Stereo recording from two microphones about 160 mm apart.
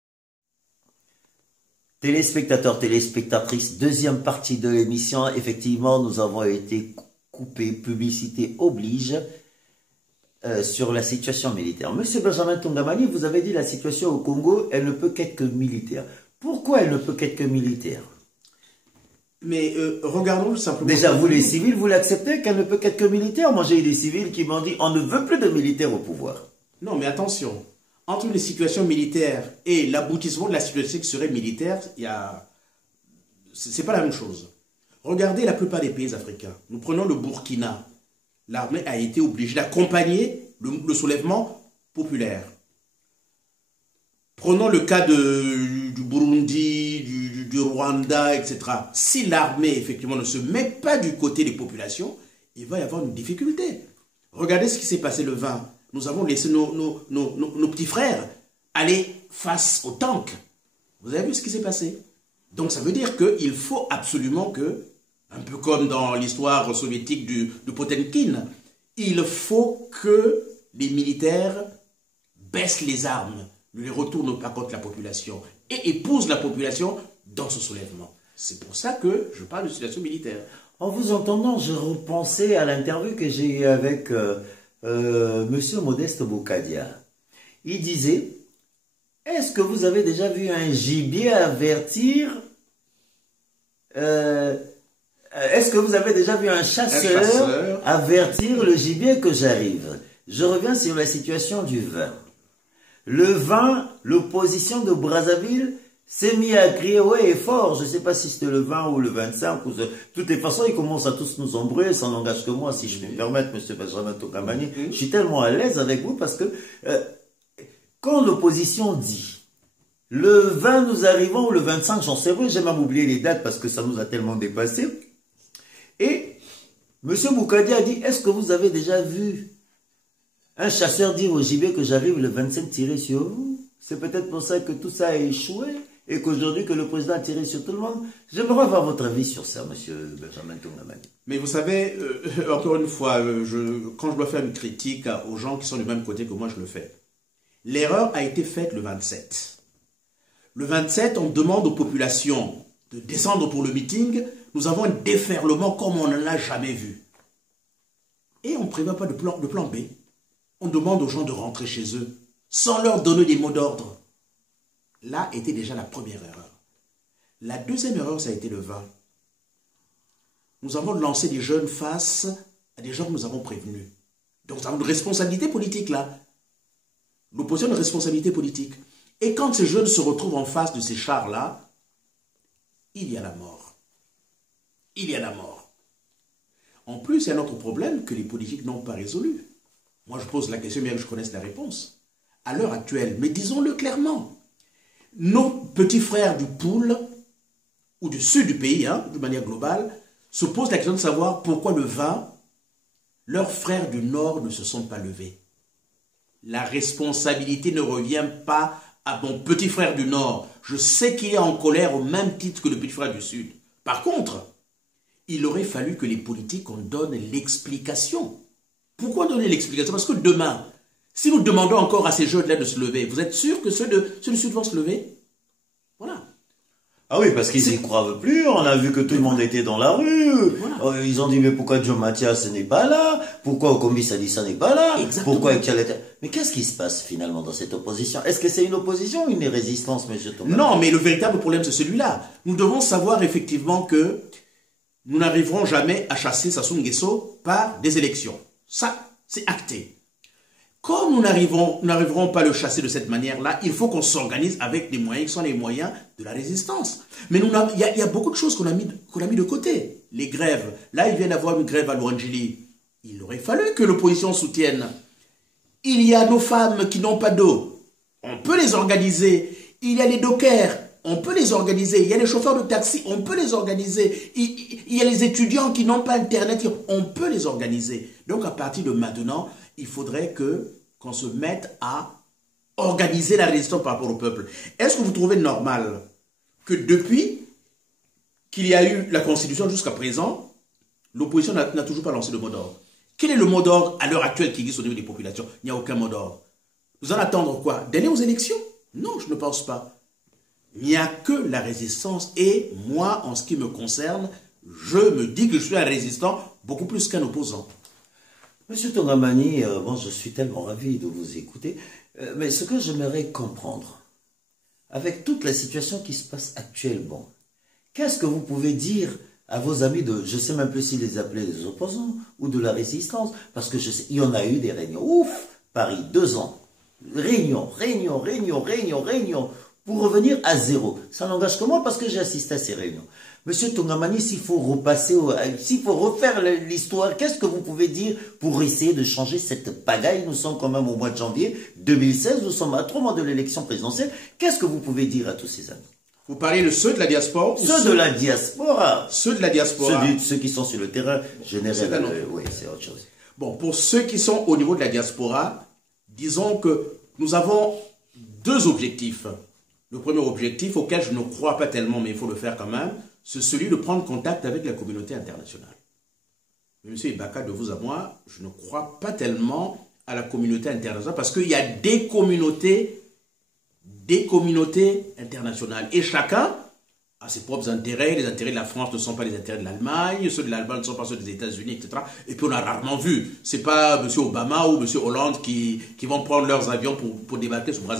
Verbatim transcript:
Téléspectateurs, téléspectatrices, deuxième partie de l'émission. Effectivement, nous avons été coupés, publicité oblige, euh, sur la situation militaire. Monsieur Benjamin Tongamani, vous avez dit la situation au Congo, elle ne peut qu'être que militaire. Pourquoi elle ne peut qu'être que militaire? Mais euh, regardons simplement... Déjà, vous les civils, vous l'acceptez qu'elle ne peut qu'être que militaire? Moi, j'ai eu des civils qui m'ont dit on ne veut plus de militaires au pouvoir. Non, mais attention. Entre une situation militaire et l'aboutissement de la situation qui serait militaire, il y a... c'est pas la même chose. Regardez la plupart des pays africains. Nous prenons le Burkina. L'armée a été obligée d'accompagner le, le soulèvement populaire. Prenons le cas de, du Burundi, du, du, du Rwanda, et cetera. Si l'armée, effectivement, ne se met pas du côté des populations, il va y avoir une difficulté. Regardez ce qui s'est passé le vingt. Nous avons laissé nos, nos, nos, nos, nos petits frères aller face aux tanks. Vous avez vu ce qui s'est passé? Donc ça veut dire qu'il faut absolument que, un peu comme dans l'histoire soviétique du, de Potemkin, il faut que les militaires baissent les armes, ne les retournent pas contre la population et épousent la population dans ce soulèvement. C'est pour ça que je parle de situation militaire. En vous entendant, je repensais à l'interview que j'ai eue avec... Euh, Euh, Monsieur Modeste Bokadia. Il disait, est-ce que vous avez déjà vu un gibier avertir, euh, est-ce que vous avez déjà vu un chasseur, un chasseur avertir le gibier que j'arrive? Je reviens sur la situation du vin. Le vin, l'opposition de Brazzaville s'est mis à crier ouais et fort. Je ne sais pas si c'était le vingt ou le vingt-cinq. Ou de toutes les façons, ils commencent à tous nous embrouiller. Ça n'engage que moi, si je peux me permettre, Monsieur Benjamin Tongamani. Mm-hmm. Je suis tellement à l'aise avec vous parce que euh, quand l'opposition dit le vingt nous arrivons ou le vingt-cinq, j'en sais vrai, j'ai même oublié les dates parce que ça nous a tellement dépassé. Et Monsieur Boukadi a dit, est-ce que vous avez déjà vu un chasseur dire au gibier que j'arrive le vingt-cinq tirer sur vous? C'est peut-être pour ça que tout ça a échoué. Et qu'aujourd'hui que le président a tiré sur tout le monde. J'aimerais avoir votre avis sur ça, Monsieur Benjamin Tongamani. Mais vous savez, euh, encore une fois, euh, je, quand je dois faire une critique aux gens qui sont du même côté que moi, je le fais. L'erreur a été faite le vingt-sept. Le vingt-sept, on demande aux populations de descendre pour le meeting. Nous avons un déferlement comme on n'en a jamais vu. Et on ne prévoit pas de plan, de plan B. On demande aux gens de rentrer chez eux sans leur donner des mots d'ordre. Là était déjà la première erreur. La deuxième erreur, ça a été le vingt. Nous avons lancé des jeunes face à des gens que nous avons prévenus. Donc nous avons une responsabilité politique là. Nous posons une responsabilité politique. Et quand ces jeunes se retrouvent en face de ces chars-là, il y a la mort. Il y a la mort. En plus, il y a un autre problème que les politiques n'ont pas résolu. Moi, je pose la question, bien que je connaisse la réponse. À l'heure actuelle, mais disons-le clairement, nos petits frères du Poul ou du sud du pays, hein, de manière globale, se posent la question de savoir pourquoi le vingt, leurs frères du nord ne se sont pas levés. La responsabilité ne revient pas à mon petit frère du nord. Je sais qu'il est en colère au même titre que le petit frère du sud. Par contre, il aurait fallu que les politiques en donnent l'explication. Pourquoi donner l'explication? Parce que demain, si nous demandons encore à ces jeunes-là de se lever, vous êtes sûr que ceux, de, ceux du sud vont se lever? Voilà. Ah oui, parce qu'ils n'y croient plus. On a vu que tout le monde était dans la rue. Voilà. Ils ont dit, mais pourquoi John Mathias n'est pas là? Pourquoi Okombi Salissa n'est pas là? Exactement. Pourquoi Mais qu'est-ce qui se passe finalement dans cette opposition? Est-ce que c'est une opposition ou une résistance, M. Thomas? Non, mais le véritable problème, c'est celui-là. Nous devons savoir effectivement que nous n'arriverons jamais à chasser Sassou Nguesso par des élections. Ça, c'est acté. Comme nous n'arriverons pas à le chasser de cette manière-là, il faut qu'on s'organise avec des moyens qui sont les moyens de la résistance. Mais il y, y a beaucoup de choses qu'on a, qu'on a mis de côté. Les grèves. Là, il vient d'avoir une grève à Louandjili. Il aurait fallu que l'opposition soutienne. Il y a nos femmes qui n'ont pas d'eau. On peut les organiser. Il y a les dockers. On peut les organiser. Il y a les chauffeurs de taxi. On peut les organiser. Il, il y a les étudiants qui n'ont pas Internet. On peut les organiser. Donc, à partir de maintenant, il faudrait que qu'on se mette à organiser la résistance par rapport au peuple. Est-ce que vous trouvez normal que depuis qu'il y a eu la Constitution jusqu'à présent, l'opposition n'a toujours pas lancé le mot d'ordre? Quel est le mot d'ordre à l'heure actuelle qui existe au niveau des populations? Il n'y a aucun mot d'ordre. Nous allons attendre quoi? D'aller aux élections? Non, je ne pense pas. Il n'y a que la résistance. Et moi, en ce qui me concerne, je me dis que je suis un résistant beaucoup plus qu'un opposant. Monsieur Tongamani, euh, bon, je suis tellement ravi de vous écouter, euh, mais ce que j'aimerais comprendre, avec toute la situation qui se passe actuellement, qu'est-ce que vous pouvez dire à vos amis de, je ne sais même plus si les appeler des opposants ou de la résistance, parce que je sais, il y en a eu des réunions. Ouf, Paris, deux ans, réunion, réunion, réunion, réunion, réunion, pour revenir à zéro. Ça n'engage que moi parce que j'ai assisté à ces réunions. Monsieur Tongamani, s'il faut repasser, s'il faut refaire l'histoire, qu'est-ce que vous pouvez dire pour essayer de changer cette pagaille? Nous sommes quand même au mois de janvier deux mille seize, nous sommes à trois mois de l'élection présidentielle. Qu'est-ce que vous pouvez dire à tous ces amis? Vous parlez de ceux de la diaspora ou Ceux, ceux de la diaspora. Ceux de la diaspora. Ceux, du, ceux qui sont sur le terrain général. Euh, oui, c'est autre chose. Bon, pour ceux qui sont au niveau de la diaspora, disons que nous avons deux objectifs. Le premier objectif, auquel je ne crois pas tellement, mais il faut le faire quand même, c'est celui de prendre contact avec la communauté internationale. Monsieur Ibaka, de vous à moi, je ne crois pas tellement à la communauté internationale parce qu'il y a des communautés, des communautés internationales. Et chacun a ses propres intérêts. Les intérêts de la France ne sont pas les intérêts de l'Allemagne, ceux de l'Allemagne ne sont pas ceux des États-Unis, et cetera. Et puis on a rarement vu. Ce n'est pas M. Obama ou M. Hollande qui, qui vont prendre leurs avions pour, pour débarquer sur Brazzaville.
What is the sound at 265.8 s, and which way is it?
A man's voice, 5° left (ahead or behind).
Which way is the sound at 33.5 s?
5° left (ahead or behind).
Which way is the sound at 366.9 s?
5° left (ahead or behind).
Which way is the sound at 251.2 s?
5° left (ahead or behind).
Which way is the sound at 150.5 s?
5° left (ahead or behind).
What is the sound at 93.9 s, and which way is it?
Speech, 10° left (ahead or behind).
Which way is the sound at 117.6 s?
10° left (ahead or behind).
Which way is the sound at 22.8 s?
10° left (ahead or behind).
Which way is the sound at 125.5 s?
10° left (ahead or behind).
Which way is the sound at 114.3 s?
10° left (ahead or behind).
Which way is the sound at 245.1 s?
5° left (ahead or behind).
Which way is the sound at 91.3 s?
10° left (ahead or behind).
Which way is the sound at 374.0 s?
5° left (ahead or behind).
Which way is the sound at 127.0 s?
5° left (ahead or behind).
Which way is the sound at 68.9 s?
5° left (ahead or behind).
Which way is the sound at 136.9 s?
10° left (ahead or behind).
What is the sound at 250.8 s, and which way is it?
A man's voice, 5° left (ahead or behind).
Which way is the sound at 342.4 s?
5° left (ahead or behind).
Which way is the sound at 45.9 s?
5° left (ahead or behind).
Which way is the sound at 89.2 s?
10° left (ahead or behind).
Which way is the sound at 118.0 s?
10° left (ahead or behind).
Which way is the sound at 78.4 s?
5° left (ahead or behind).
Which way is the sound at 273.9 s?
Centre (ahead or behind).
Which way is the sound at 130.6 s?
10° left (ahead or behind).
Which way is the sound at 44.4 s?
Centre (ahead or behind).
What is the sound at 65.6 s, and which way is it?
Mantra, 5° left (ahead or behind).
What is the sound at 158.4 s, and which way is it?
Speech, 5° left (ahead or behind).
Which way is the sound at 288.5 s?
5° left (ahead or behind).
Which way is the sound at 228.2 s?
5° left (ahead or behind).